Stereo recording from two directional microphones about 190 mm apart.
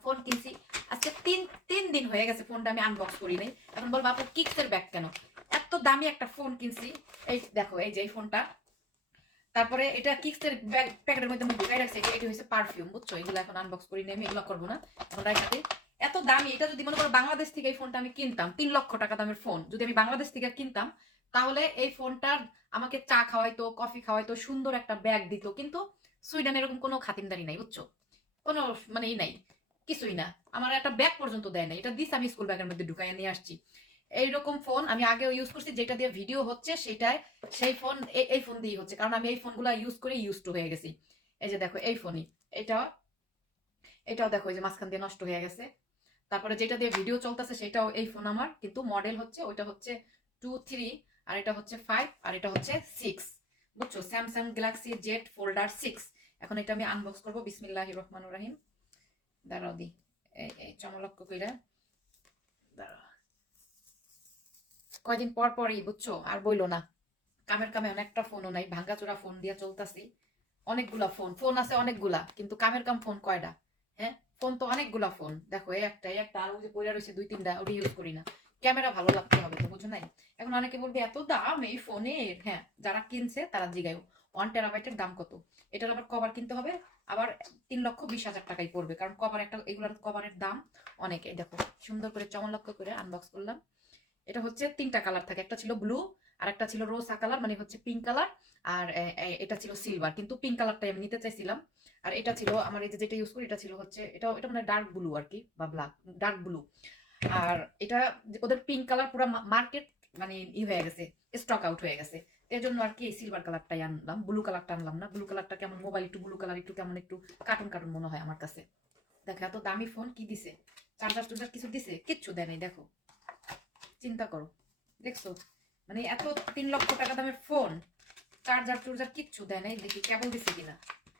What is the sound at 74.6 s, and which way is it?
A woman's voice, 15° left (ahead or behind).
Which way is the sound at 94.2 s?
15° left (ahead or behind).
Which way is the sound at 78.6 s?
15° left (ahead or behind).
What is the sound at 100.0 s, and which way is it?
Speech, 10° left (ahead or behind).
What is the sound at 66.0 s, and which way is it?
A woman's voice, 15° left (ahead or behind).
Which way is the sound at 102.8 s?
15° left (ahead or behind).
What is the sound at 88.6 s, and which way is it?
Speech, 10° left (ahead or behind).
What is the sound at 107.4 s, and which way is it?
Speech, 15° left (ahead or behind).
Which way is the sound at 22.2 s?
10° left (ahead or behind).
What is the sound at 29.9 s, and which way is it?
Speech, 15° left (ahead or behind).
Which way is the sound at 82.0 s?
15° left (ahead or behind).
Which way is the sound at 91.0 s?
20° left (ahead or behind).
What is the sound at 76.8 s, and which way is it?
A woman's voice, 10° left (ahead or behind).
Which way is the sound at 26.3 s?
15° left (ahead or behind).